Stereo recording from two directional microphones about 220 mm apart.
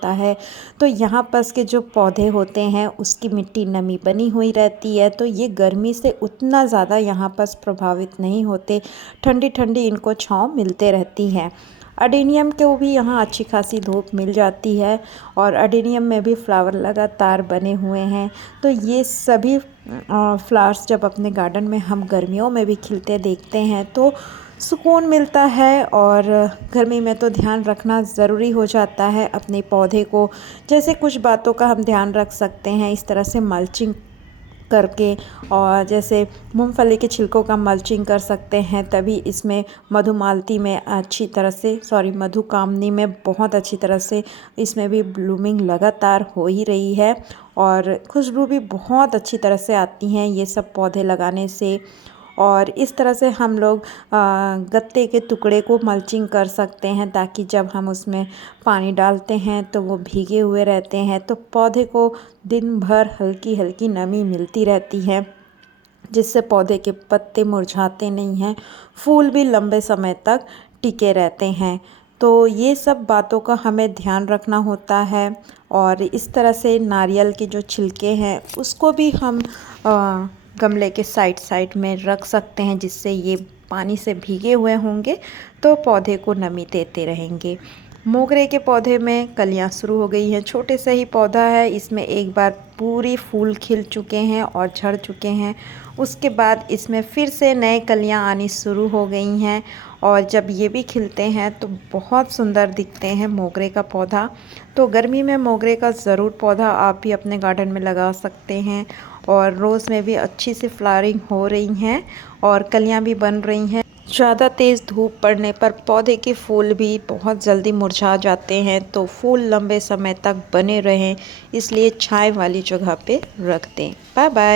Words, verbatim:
है। तो यहाँ पास के जो पौधे होते हैं उसकी मिट्टी नमी बनी हुई रहती है, तो ये गर्मी से उतना ज़्यादा यहाँ पास प्रभावित नहीं होते, ठंडी ठंडी इनको छाँव मिलते रहती है। अडेनियम को भी यहाँ अच्छी खासी धूप मिल जाती है और अडेनियम में भी फ्लावर लगातार बने हुए हैं। तो ये सभी फ्लावर्स जब अपने गार्डन में हम गर्मियों में भी खिलते देखते हैं तो सुकून मिलता है। और गर्मी में तो ध्यान रखना ज़रूरी हो जाता है अपने पौधे को। जैसे कुछ बातों का हम ध्यान रख सकते हैं इस तरह से मल्चिंग करके, और जैसे मूंगफली के छिलकों का मल्चिंग कर सकते हैं, तभी इसमें मधुमालती में अच्छी तरह से सॉरी मधुकामनी में बहुत अच्छी तरह से इसमें भी ब्लूमिंग लगातार हो ही रही है और खुशबू भी बहुत अच्छी तरह से आती हैं ये सब पौधे लगाने से। और इस तरह से हम लोग गत्ते के टुकड़े को मल्चिंग कर सकते हैं ताकि जब हम उसमें पानी डालते हैं तो वो भीगे हुए रहते हैं, तो पौधे को दिन भर हल्की हल्की नमी मिलती रहती है, जिससे पौधे के पत्ते मुरझाते नहीं हैं, फूल भी लंबे समय तक टिके रहते हैं। तो ये सब बातों का हमें ध्यान रखना होता है। और इस तरह से नारियल के जो छिलके हैं उसको भी हम आ, गमले के साइड साइड में रख सकते हैं, जिससे ये पानी से भीगे हुए होंगे तो पौधे को नमी देते रहेंगे। मोगरे के पौधे में कलियां शुरू हो गई हैं, छोटे से ही पौधा है, इसमें एक बार पूरी फूल खिल चुके हैं और झड़ चुके हैं, उसके बाद इसमें फिर से नए कलियां आनी शुरू हो गई हैं और जब ये भी खिलते हैं तो बहुत सुंदर दिखते हैं मोगरे का पौधा। तो गर्मी में मोगरे का ज़रूर पौधा आप भी अपने गार्डन में लगा सकते हैं। और रोज़ में भी अच्छी सी फ्लावरिंग हो रही हैं और कलियां भी बन रही हैं। ज़्यादा तेज़ धूप पड़ने पर पौधे के फूल भी बहुत जल्दी मुरझा जाते हैं, तो फूल लंबे समय तक बने रहें इसलिए छाया वाली जगह पे रख दें। Bye bye.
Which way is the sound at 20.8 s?
30° right (ahead or behind).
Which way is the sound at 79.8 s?
15° right (ahead or behind).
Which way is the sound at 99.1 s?
15° right (ahead or behind).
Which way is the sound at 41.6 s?
30° right (ahead or behind).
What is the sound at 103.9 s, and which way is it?
A woman's voice, 15° right (ahead or behind).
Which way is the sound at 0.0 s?
30° right (ahead or behind).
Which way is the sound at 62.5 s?
30° right (ahead or behind).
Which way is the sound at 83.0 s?
15° right (ahead or behind).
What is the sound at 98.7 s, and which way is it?
Speech, 30° right (ahead or behind).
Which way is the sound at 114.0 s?
30° right (ahead or behind).